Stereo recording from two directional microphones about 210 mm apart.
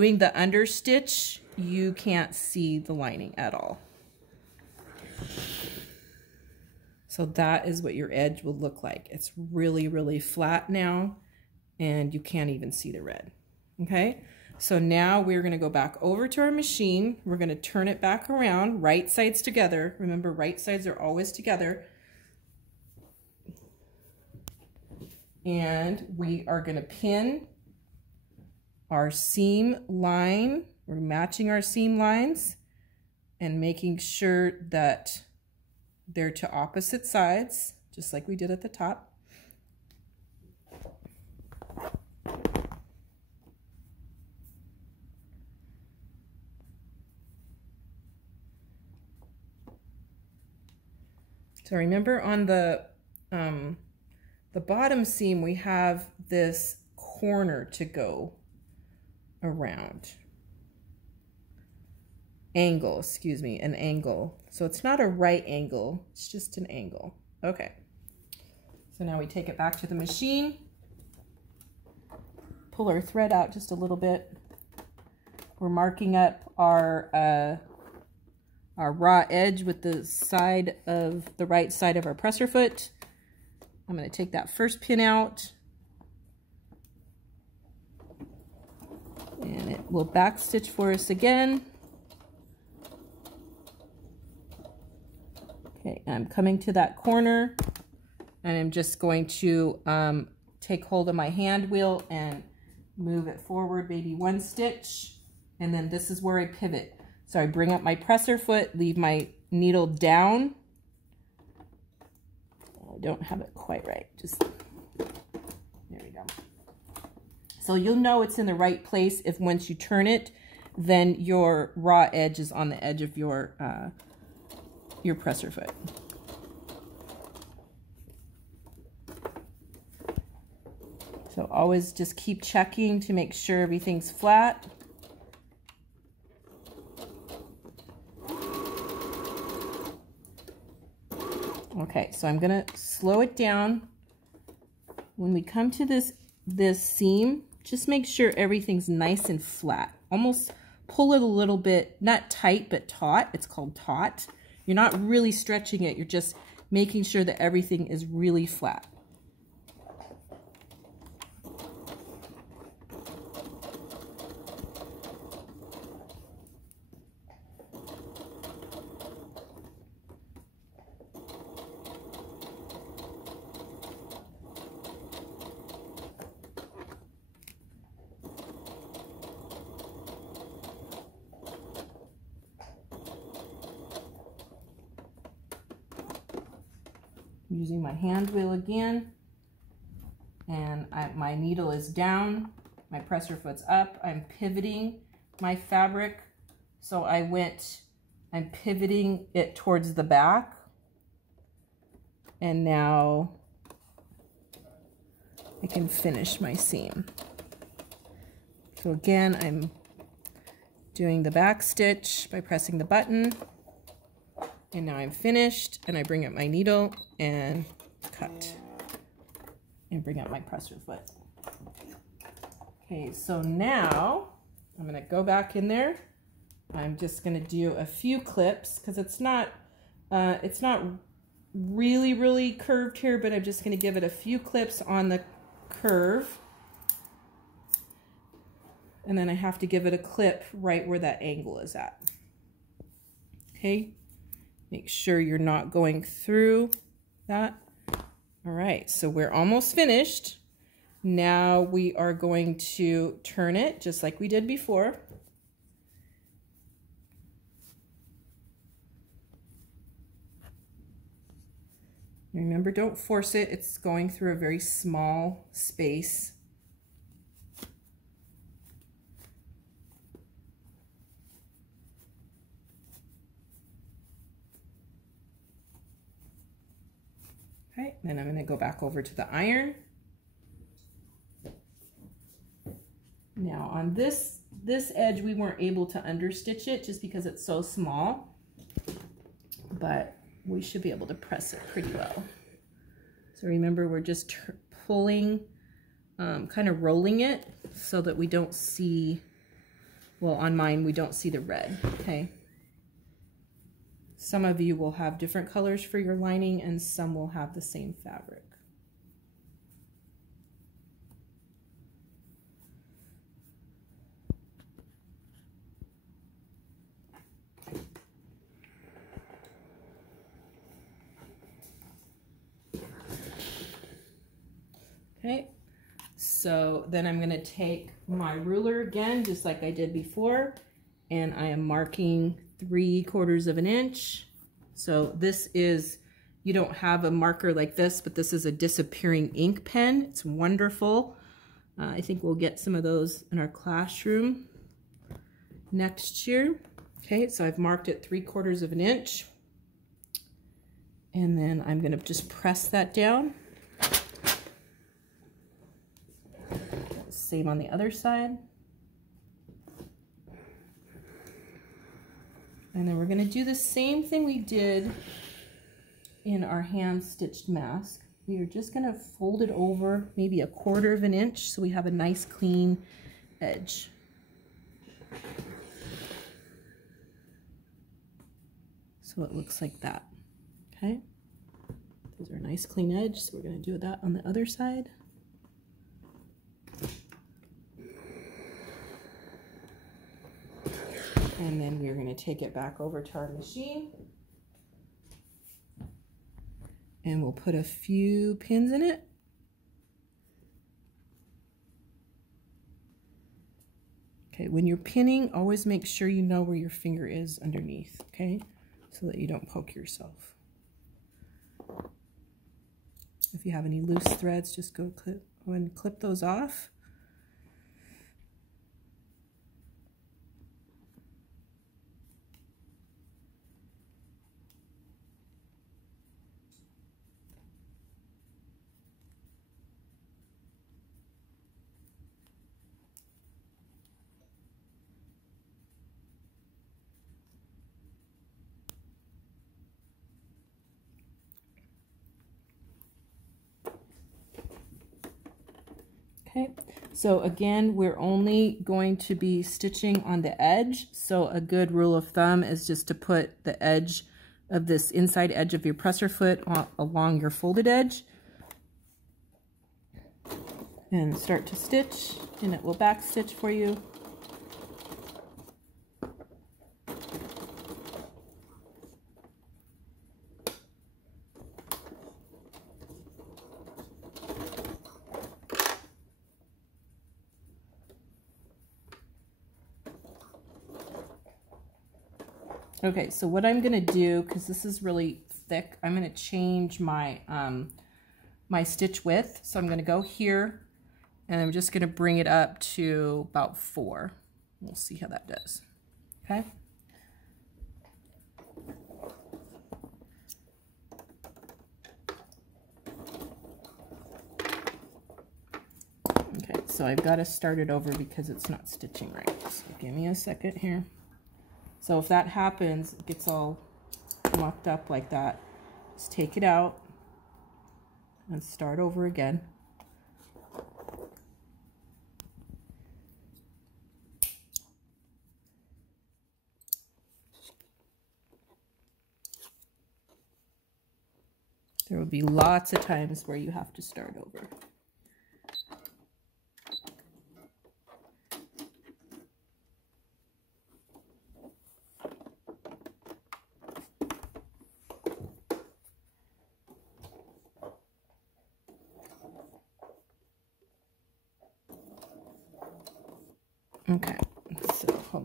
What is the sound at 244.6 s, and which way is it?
Speech, 35° right (ahead or behind).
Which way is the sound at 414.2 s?
50° right (ahead or behind).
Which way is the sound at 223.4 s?
40° right (ahead or behind).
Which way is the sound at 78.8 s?
20° right (ahead or behind).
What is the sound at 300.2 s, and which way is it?
Speech, 50° right (ahead or behind).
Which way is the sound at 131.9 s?
25° right (ahead or behind).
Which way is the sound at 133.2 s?
25° right (ahead or behind).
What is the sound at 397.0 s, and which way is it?
Speech, 45° right (ahead or behind).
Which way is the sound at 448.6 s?
15° right (ahead or behind).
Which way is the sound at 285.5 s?
35° right (ahead or behind).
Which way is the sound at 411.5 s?
30° left (ahead or behind).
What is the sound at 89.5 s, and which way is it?
Speech, 15° right (ahead or behind).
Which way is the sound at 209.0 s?
55° right (ahead or behind).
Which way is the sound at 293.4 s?
45° right (ahead or behind).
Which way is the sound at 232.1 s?
35° right (ahead or behind).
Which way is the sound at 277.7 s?
40° right (ahead or behind).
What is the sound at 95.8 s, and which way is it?
Speech, 15° right (ahead or behind).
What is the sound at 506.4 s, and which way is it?
Speech, 50° right (ahead or behind).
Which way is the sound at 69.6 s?
50° right (ahead or behind).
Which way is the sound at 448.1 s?
40° right (ahead or behind).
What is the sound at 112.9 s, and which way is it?
Speech, 15° right (ahead or behind).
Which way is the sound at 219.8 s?
55° right (ahead or behind).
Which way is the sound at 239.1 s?
40° right (ahead or behind).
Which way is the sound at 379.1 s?
45° right (ahead or behind).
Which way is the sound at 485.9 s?
45° right (ahead or behind).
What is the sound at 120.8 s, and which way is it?
Speech, 25° right (ahead or behind).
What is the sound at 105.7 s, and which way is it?
Speech, 15° right (ahead or behind).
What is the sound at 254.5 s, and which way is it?
Speech, 45° right (ahead or behind).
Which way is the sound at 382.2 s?
30° right (ahead or behind).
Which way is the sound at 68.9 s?
45° right (ahead or behind).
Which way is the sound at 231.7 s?
35° right (ahead or behind).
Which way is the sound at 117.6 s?
10° right (ahead or behind).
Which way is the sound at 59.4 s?
50° right (ahead or behind).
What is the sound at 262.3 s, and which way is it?
Speech, 45° right (ahead or behind).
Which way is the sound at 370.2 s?
50° right (ahead or behind).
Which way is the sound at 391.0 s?
40° right (ahead or behind).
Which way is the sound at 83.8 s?
20° right (ahead or behind).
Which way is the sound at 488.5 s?
50° right (ahead or behind).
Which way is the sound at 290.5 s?
40° right (ahead or behind).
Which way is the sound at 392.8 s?
Centre (ahead or behind).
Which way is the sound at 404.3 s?
50° right (ahead or behind).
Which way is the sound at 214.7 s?
55° right (ahead or behind).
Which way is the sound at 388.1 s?
35° right (ahead or behind).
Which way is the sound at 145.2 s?
Centre (ahead or behind).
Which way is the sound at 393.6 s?
15° left (ahead or behind).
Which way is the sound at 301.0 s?
45° right (ahead or behind).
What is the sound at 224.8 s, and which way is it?
Speech, 45° right (ahead or behind).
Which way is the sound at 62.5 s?
50° right (ahead or behind).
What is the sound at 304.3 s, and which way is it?
Speech, 45° right (ahead or behind).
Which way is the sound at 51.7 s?
50° right (ahead or behind).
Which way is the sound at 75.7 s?
15° right (ahead or behind).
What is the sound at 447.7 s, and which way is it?
Speech, 20° right (ahead or behind).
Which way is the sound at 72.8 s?
20° right (ahead or behind).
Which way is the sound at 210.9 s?
55° right (ahead or behind).